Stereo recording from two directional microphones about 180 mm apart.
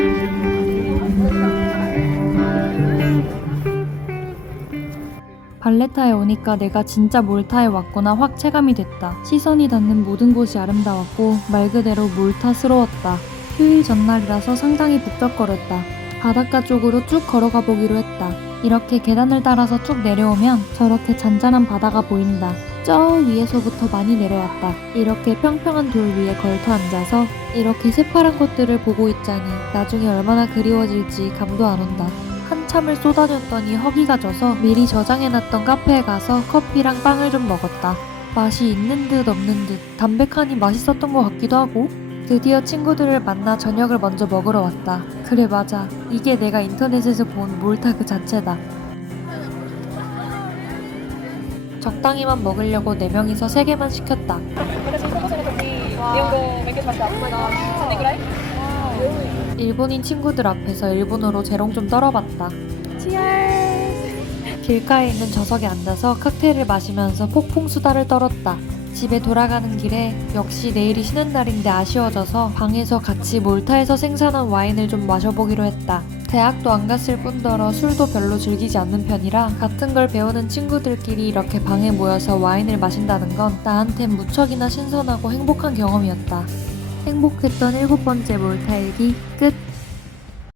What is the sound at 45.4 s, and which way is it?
A woman's voice, 30° left (ahead or behind).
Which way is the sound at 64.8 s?
35° left (ahead or behind).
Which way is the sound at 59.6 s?
30° left (ahead or behind).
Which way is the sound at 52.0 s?
35° left (ahead or behind).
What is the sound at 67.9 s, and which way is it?
Speech, 35° left (ahead or behind).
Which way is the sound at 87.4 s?
25° left (ahead or behind).